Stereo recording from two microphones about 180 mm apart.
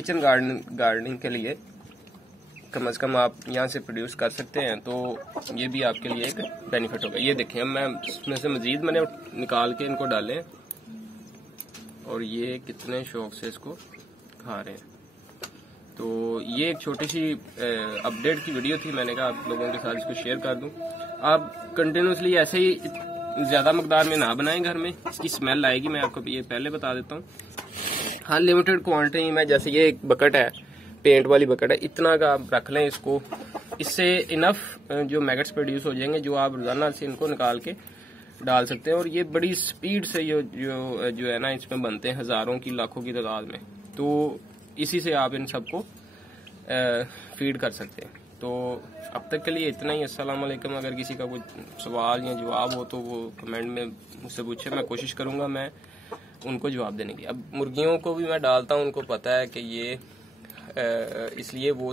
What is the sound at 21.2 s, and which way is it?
A man's voice, 10° left (ahead or behind).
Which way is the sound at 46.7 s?
10° left (ahead or behind).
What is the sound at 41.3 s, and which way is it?
Speech, 10° left (ahead or behind).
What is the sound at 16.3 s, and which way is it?
Speech, 5° left (ahead or behind).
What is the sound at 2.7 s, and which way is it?
Speech, 10° left (ahead or behind).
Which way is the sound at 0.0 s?
15° left (ahead or behind).